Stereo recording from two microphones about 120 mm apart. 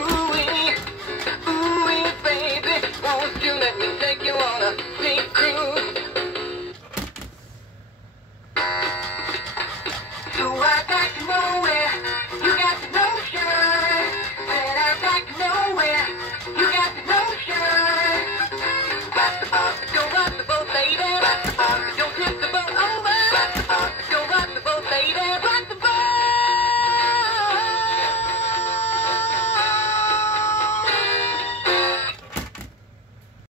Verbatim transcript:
Ooh-wee, ooh-wee, baby, won't you let me take you on a big cruise? So I got nowhere, you got the notion. And I got nowhere, you got the notion. Rock the boat, don't rock the boat, baby. Rock the boat, don't tip the boat over. Rock the boat, don't rock the boat, baby. Rock the boat.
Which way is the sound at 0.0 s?
15° left (ahead or behind).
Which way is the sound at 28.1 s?
65° left (ahead or behind).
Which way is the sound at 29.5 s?
20° left (ahead or behind).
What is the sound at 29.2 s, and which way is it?
Music, 65° left (ahead or behind).